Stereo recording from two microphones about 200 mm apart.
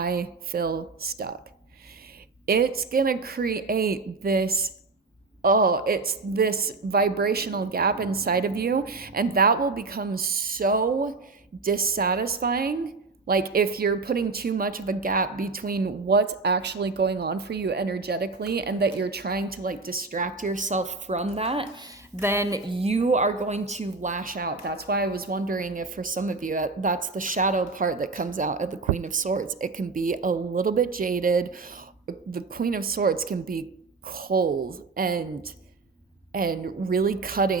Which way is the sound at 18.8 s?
55° right (ahead or behind).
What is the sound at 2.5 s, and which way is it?
A woman's voice, 50° right (ahead or behind).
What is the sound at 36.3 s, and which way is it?
Speech, 45° right (ahead or behind).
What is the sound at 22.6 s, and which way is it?
Speech, 30° right (ahead or behind).